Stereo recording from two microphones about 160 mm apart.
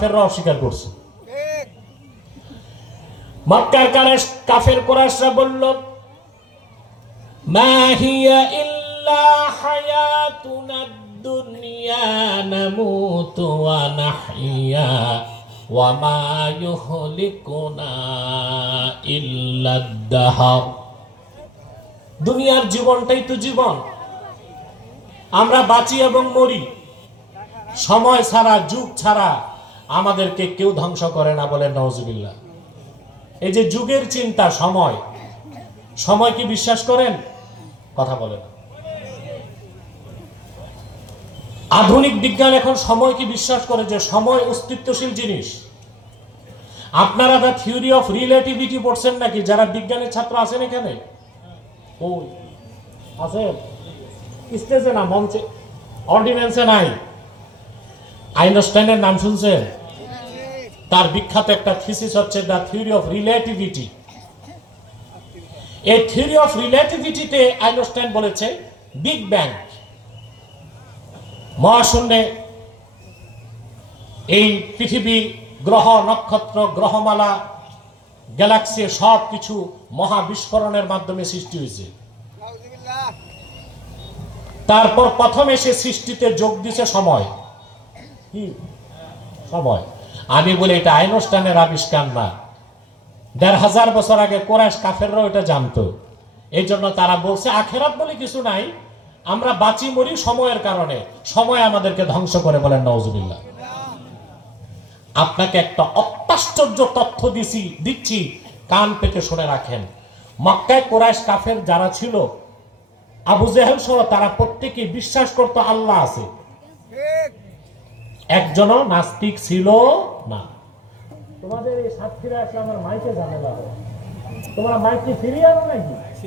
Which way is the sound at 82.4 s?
90° right.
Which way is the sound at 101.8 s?
15° left (ahead or behind).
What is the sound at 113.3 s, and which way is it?
A man's voice, 55° left (ahead or behind).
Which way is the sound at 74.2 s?
40° left (ahead or behind).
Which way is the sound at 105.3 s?
40° left (ahead or behind).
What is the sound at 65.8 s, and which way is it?
Speech, 35° left (ahead or behind).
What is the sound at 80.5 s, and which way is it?
Speech, 35° left (ahead or behind).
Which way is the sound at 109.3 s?
35° left (ahead or behind).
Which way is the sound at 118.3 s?
50° left (ahead or behind).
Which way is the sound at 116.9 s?
90° right.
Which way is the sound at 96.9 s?
40° left (ahead or behind).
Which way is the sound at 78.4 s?
40° left (ahead or behind).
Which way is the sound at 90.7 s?
35° left (ahead or behind).